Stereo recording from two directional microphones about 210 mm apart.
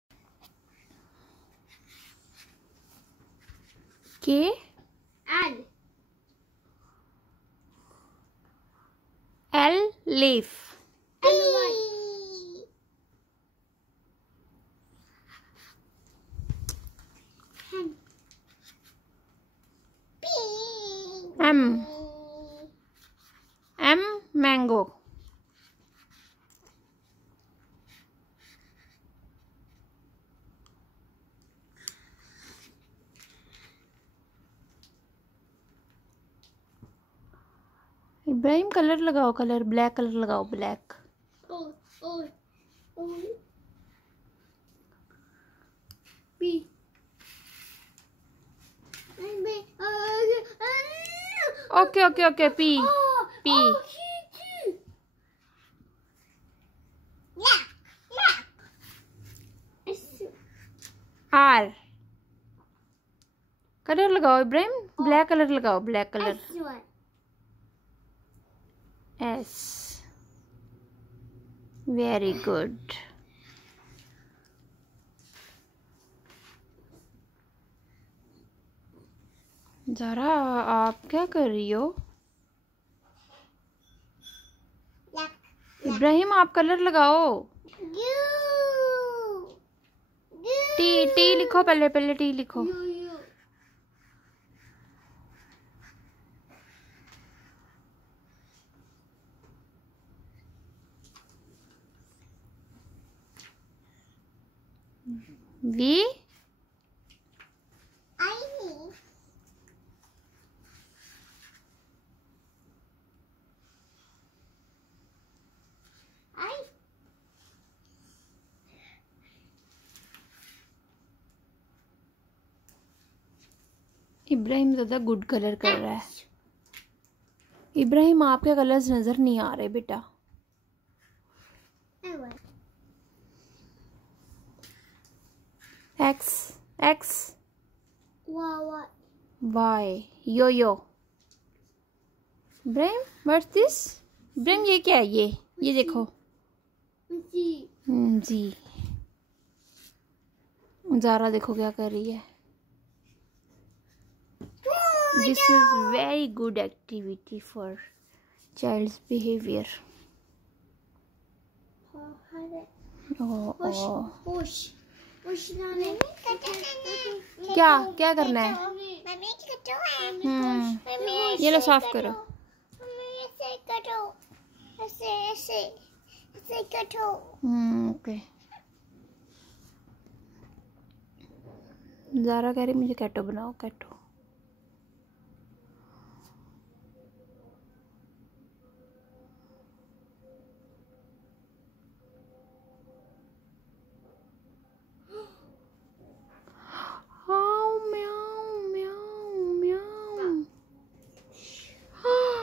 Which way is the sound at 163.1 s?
15° right (ahead or behind).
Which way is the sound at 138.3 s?
5° right (ahead or behind).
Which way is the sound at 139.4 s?
15° right (ahead or behind).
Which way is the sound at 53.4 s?
5° left (ahead or behind).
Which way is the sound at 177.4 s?
Centre (ahead or behind).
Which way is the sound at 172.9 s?
25° left (ahead or behind).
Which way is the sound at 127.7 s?
25° right (ahead or behind).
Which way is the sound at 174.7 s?
35° left (ahead or behind).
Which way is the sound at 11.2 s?
25° left (ahead or behind).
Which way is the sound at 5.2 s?
10° right (ahead or behind).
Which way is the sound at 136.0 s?
20° right (ahead or behind).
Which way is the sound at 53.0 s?
20° right (ahead or behind).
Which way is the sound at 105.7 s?
Centre (ahead or behind).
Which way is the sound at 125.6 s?
5° right (ahead or behind).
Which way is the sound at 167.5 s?
15° right (ahead or behind).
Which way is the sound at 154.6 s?
25° left (ahead or behind).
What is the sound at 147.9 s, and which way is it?
A woman's voice, 25° right (ahead or behind).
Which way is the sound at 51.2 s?
15° right (ahead or behind).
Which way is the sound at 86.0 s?
5° left (ahead or behind).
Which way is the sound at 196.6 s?
10° right (ahead or behind).